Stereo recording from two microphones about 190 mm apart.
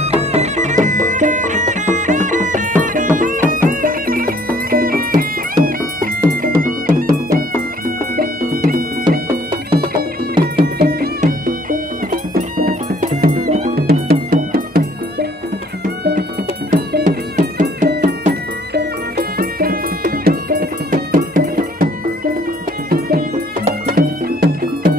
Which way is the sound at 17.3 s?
45° right (ahead or behind).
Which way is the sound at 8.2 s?
50° right (ahead or behind).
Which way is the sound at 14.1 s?
50° right (ahead or behind).